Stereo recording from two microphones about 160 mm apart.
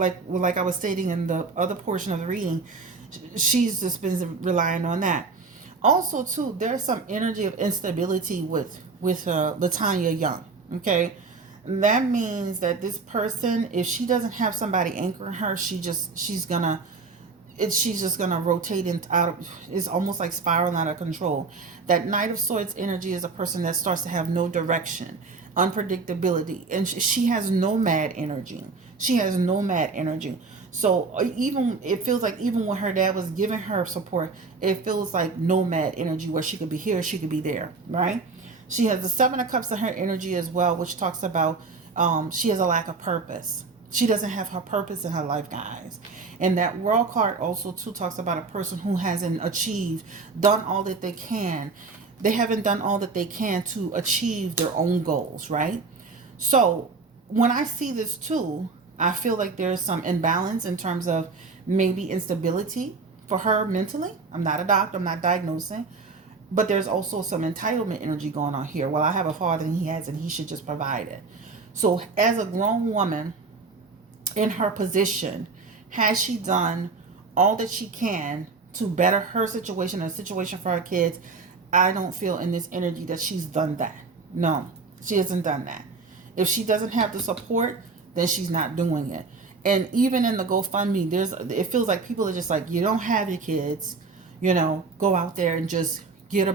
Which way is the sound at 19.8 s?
55° right (ahead or behind).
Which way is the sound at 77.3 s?
50° right (ahead or behind).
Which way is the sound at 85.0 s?
55° right (ahead or behind).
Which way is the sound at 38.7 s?
55° right (ahead or behind).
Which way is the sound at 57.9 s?
50° right (ahead or behind).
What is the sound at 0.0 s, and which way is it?
A woman's voice, 55° right (ahead or behind).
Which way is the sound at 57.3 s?
50° right (ahead or behind).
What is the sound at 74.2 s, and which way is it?
A woman's voice, 50° right (ahead or behind).